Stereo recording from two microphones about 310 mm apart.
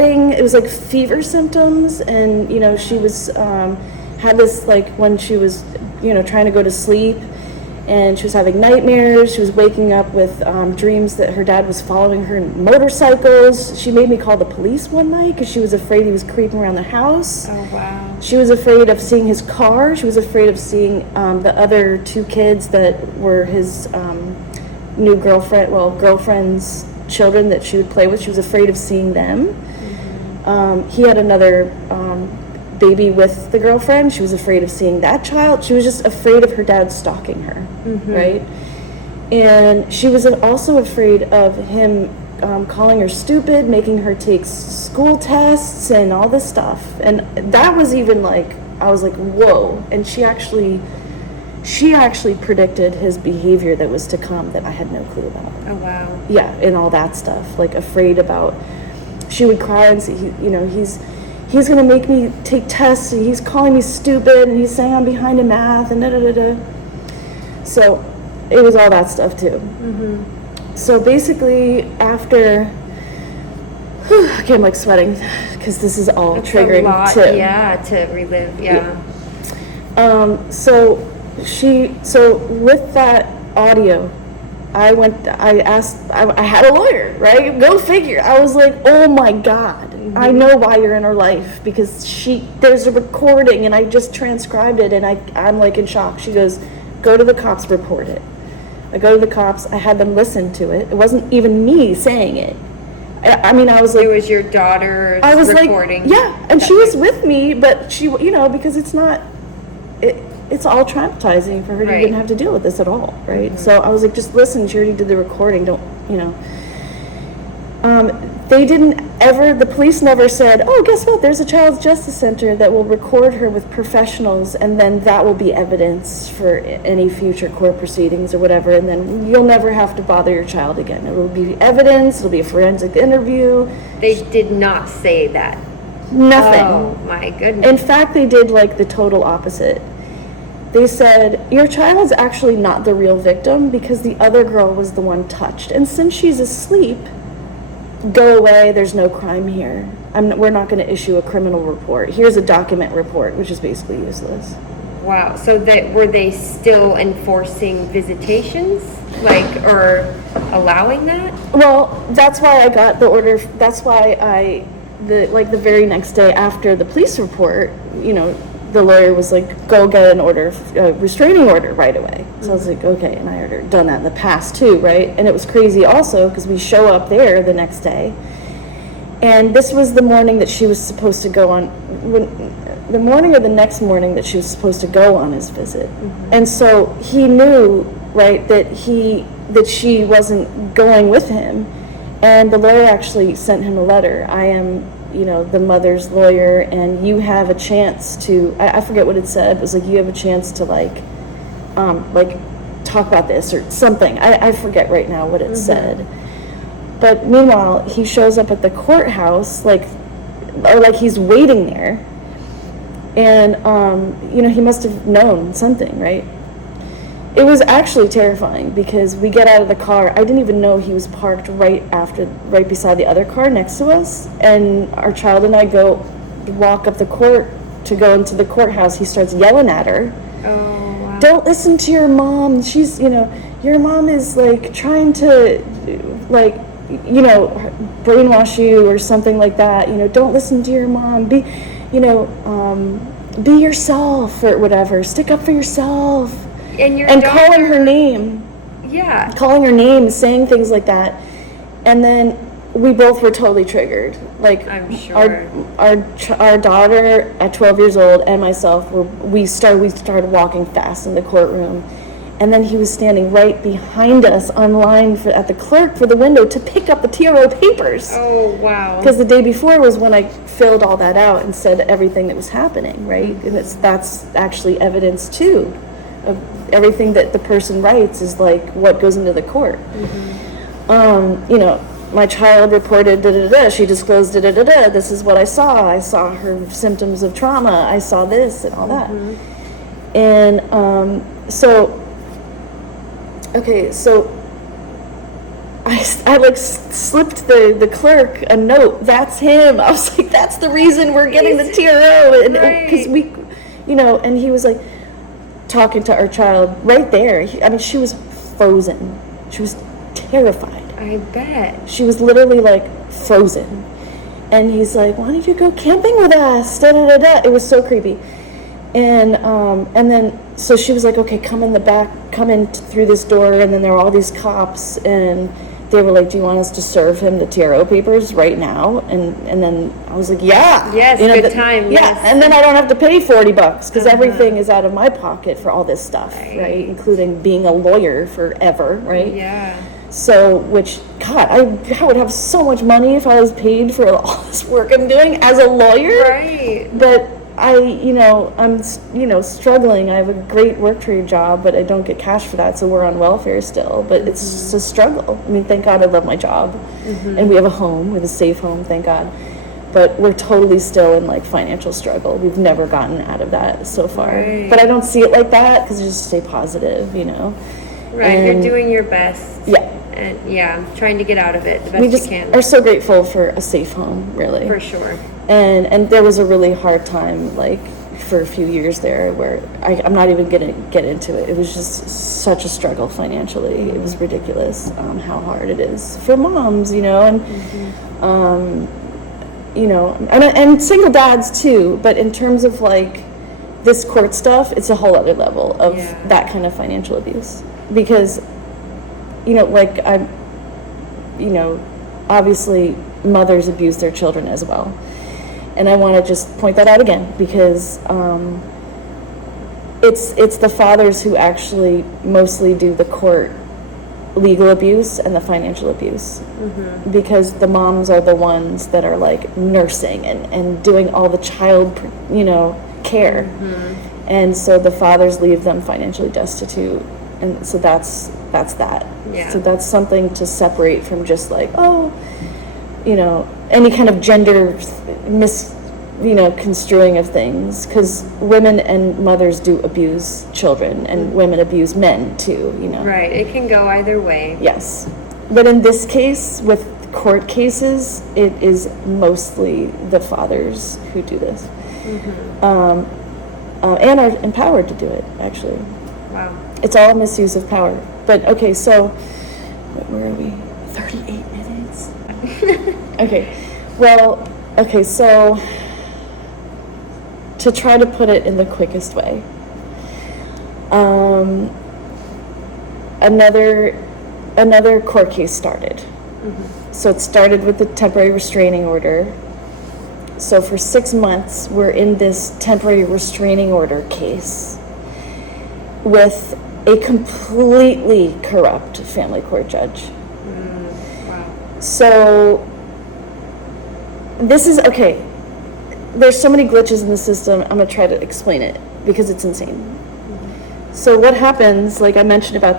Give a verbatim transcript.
It was like fever symptoms, and you know she was um, had this like when she was you know trying to go to sleep, and she was having nightmares. She was waking up with um, dreams that her dad was following her in motorcycles. She made me call the police one night because she was afraid he was creeping around the house. Oh wow! She was afraid of seeing his car. She was afraid of seeing um, the other two kids that were his um, new girlfriend, well girlfriend's children that she would play with. She was afraid of seeing them. Um, he had another um, baby with the girlfriend. She was afraid of seeing that child. She was just afraid of her dad stalking her, mm-hmm. right? And she was also afraid of him um, calling her stupid, making her take school tests and all this stuff. And that was even like, I was like, whoa. And she actually, she actually predicted his behavior that was to come that I had no clue about. Oh, wow. Yeah, and all that stuff, like afraid about... She would cry and say, you know, he's he's going to make me take tests, and he's calling me stupid, and he's saying I'm behind in math, and da-da-da-da. So it was all that stuff, too. Mm-hmm. So basically, after, whew, okay, I'm like sweating, because this is all That's triggering, a lot, too. Yeah, to relive, yeah. yeah. Um, so she, so with that audio, I went, I asked, I, I had a lawyer, right? Go figure. I was like, oh my God, mm-hmm. I know why you're in her life, because she, there's a recording and I just transcribed it, and I, I'm like in shock. She goes, go to the cops, report it. I go to the cops, I had them listen to it. It wasn't even me saying it. I, I mean, I was like. It was your daughter I was recording. Like, yeah, and she was with me, but she, you know, because it's not, it, it's all traumatizing for her right. to even have to deal with this at all, right? Mm-hmm. So I was like, just listen, she already did the recording, don't, you know. Um, they didn't ever, the police never said, oh, guess what, there's a Child Justice Center that will record her with professionals, and then that will be evidence for any future court proceedings or whatever, and then you'll never have to bother your child again. It will be evidence, it'll be a forensic interview. They did not say that. Nothing. Oh, my goodness. In fact, they did like the total opposite. They said, your child's actually not the real victim because the other girl was the one touched. And since she's asleep, go away, there's no crime here. I'm, we're not going to issue a criminal report. Here's a document report, which is basically useless. Wow. So that were they still enforcing visitations, like, or allowing that? Well, that's why I got the order. That's why I, the like the very next day after the police report, you know, the lawyer was like, go get an order, a restraining order right away. So mm-hmm. I was like, okay, and I had done that in the past too, right? And it was crazy also because we show up there the next day, and this was the morning that she was supposed to go on, when, the morning or the next morning that she was supposed to go on his visit. Mm-hmm. And so he knew, right, that he, that she wasn't going with him, and the lawyer actually sent him a letter. I am, you know, the mother's lawyer, and you have a chance to, I, I forget what it said, it was like, you have a chance to like, um, like, talk about this or something. I, I forget right now what it mm-hmm. said. But meanwhile, he shows up at the courthouse, like, or like he's waiting there, and, um, you know, he must have known something, right? It was actually terrifying because we get out of the car. I didn't even know he was parked right after, right beside the other car next to us. And our child and I go walk up the court to go into the courthouse. He starts yelling at her. Oh, wow. Don't listen to your mom. She's, you know, your mom is like trying to, like, you know, brainwash you or something like that. You know, don't listen to your mom. Be, you know, um, be yourself or whatever. Stick up for yourself. And, your and daughter, calling her name. Yeah. Calling her name, saying things like that. And then we both were totally triggered. Like, I'm sure. Our our, our daughter at twelve years old and myself, were, we, start, we started walking fast in the courtroom. And then he was standing right behind us on line for, at the clerk for the window to pick up the T R O papers. Oh, wow. Because the day before was when I filled all that out and said everything that was happening, right? Mm-hmm. And it's, that's actually evidence, too, of everything that the person writes is like what goes into the court. Mm-hmm. Um, you know, my child reported da-da-da, she disclosed da-da-da-da, this is what I saw. I saw her symptoms of trauma. I saw this and all that. Mm-hmm. And um, so... Okay, so I, I like slipped the, the clerk a note. That's him. I was like, that's the reason we're getting the T R O. And because right. we, you know, and he was like talking to our child right there. He, I mean, she was frozen. She was terrified. I bet. She was literally like frozen. And he's like, why don't you go camping with us? Da, da, da, da. It was so creepy. And um, and then, so she was like, okay, come in the back, come in t- through this door, and then there were all these cops, and they were like, do you want us to serve him the T R O papers right now? And and then I was like, yeah. Yes, you know, good the, time. Yeah, yes. And then I don't have to pay forty bucks, because uh-huh. everything is out of my pocket for all this stuff, right. right? Including being a lawyer forever, right? Yeah. So, which, God, I, I would have so much money if I was paid for all this work I'm doing as a lawyer. Right. But... I, you know, I'm, you know, struggling. I have a great work trade job, but I don't get cash for that, so we're on welfare still. But mm-hmm. it's just a struggle. I mean, thank God I love my job. Mm-hmm. And we have a home. We have a safe home, thank God. But we're totally still in, like, financial struggle. We've never gotten out of that so far. Right. But I don't see it like that, because I just stay positive, you know. Right, and you're doing your best. Yeah. And, yeah, trying to get out of it the best we just you can. Are so grateful for a safe home, really. For sure. And and there was a really hard time, like, for a few years there where I, I'm not even going to get into it. It was just such a struggle financially. It was ridiculous um, how hard it is for moms, you know, and, mm-hmm. um, you know, and, and single dads, too. But in terms of, like, this court stuff, it's a whole other level of yeah. that kind of financial abuse. Because, you know, like, I'm, you know, obviously mothers abuse their children as well. And I want to just point that out again, because um, it's it's the fathers who actually mostly do the court legal abuse and the financial abuse. Mm-hmm. Because the moms are the ones that are like nursing and, and doing all the child, you know, care. Mm-hmm. And so the fathers leave them financially destitute. And so that's that's that. Yeah. So that's something to separate from just like, oh, you know, any kind of gender mis, you know, construing of things, because women and mothers do abuse children, and mm-hmm. women abuse men too, you know. Right, it can go either way. Yes, but in this case, with court cases, it is mostly the fathers who do this, mm-hmm. um, uh, and are empowered to do it, actually. Wow. It's all misuse of power. But okay, so where are we? thirty-eight minutes. Okay, well, okay, so to try to put it in the quickest way, um, another another court case started. Mm-hmm. So it started with the temporary restraining order. So for six months, we're in this temporary restraining order case with a completely corrupt family court judge. Mm, wow. So this is, okay, there's so many glitches in the system, I'm going to try to explain it because it's insane. Mm-hmm. So what happens, like I mentioned about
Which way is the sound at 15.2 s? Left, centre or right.
Right.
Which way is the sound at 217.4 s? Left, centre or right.
Right.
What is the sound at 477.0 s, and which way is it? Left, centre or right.
A woman's voice, right.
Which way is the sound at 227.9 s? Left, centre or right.
Right.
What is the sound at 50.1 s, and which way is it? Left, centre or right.
A woman's voice, right.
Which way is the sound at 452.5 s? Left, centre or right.
Right.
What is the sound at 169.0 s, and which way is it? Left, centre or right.
A woman's voice, right.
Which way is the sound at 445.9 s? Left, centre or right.
Right.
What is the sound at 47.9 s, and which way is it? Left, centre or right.
A woman's voice, right.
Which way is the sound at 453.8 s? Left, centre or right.
Right.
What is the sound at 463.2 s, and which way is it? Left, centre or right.
A woman's voice, right.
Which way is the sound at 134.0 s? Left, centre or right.
Left.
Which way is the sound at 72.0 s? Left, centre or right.
Right.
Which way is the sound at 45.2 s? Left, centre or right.
Right.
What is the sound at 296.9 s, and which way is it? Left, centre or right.
A woman's voice, right.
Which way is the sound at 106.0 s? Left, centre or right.
Right.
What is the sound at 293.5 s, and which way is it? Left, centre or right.
A woman's voice, right.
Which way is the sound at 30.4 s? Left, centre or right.
Right.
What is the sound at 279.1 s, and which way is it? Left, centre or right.
A woman's voice, right.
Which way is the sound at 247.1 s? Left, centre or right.
Centre.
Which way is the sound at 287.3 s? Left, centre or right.
Right.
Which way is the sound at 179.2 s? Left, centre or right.
Right.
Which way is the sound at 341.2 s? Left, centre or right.
Right.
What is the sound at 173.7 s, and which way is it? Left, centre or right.
A woman's voice, right.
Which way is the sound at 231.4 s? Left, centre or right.
Centre.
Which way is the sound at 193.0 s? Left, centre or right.
Right.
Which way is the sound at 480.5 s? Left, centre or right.
Right.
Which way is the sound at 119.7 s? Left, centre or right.
Right.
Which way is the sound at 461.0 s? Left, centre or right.
Centre.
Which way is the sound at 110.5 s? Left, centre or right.
Right.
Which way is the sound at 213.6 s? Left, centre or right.
Right.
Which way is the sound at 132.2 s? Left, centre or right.
Right.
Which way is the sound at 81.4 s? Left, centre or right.
Right.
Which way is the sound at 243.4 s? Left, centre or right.
Centre.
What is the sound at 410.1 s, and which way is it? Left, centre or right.
A woman's voice, centre.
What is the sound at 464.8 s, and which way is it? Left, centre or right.
A woman's voice, centre.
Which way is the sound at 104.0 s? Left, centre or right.
Left.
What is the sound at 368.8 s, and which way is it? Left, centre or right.
A woman's voice, left.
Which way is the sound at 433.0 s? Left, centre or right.
Right.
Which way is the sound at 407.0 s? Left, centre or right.
Right.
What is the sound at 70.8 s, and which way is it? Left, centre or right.
A woman's voice, right.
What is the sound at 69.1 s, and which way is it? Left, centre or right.
A woman's voice, right.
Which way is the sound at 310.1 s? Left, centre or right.
Right.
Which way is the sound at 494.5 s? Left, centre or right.
Right.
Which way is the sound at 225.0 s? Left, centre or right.
Right.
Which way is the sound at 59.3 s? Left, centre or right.
Right.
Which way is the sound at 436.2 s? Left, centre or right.
Right.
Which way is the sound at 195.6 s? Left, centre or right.
Right.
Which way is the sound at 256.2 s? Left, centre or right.
Right.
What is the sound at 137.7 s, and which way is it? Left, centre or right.
A woman's voice, right.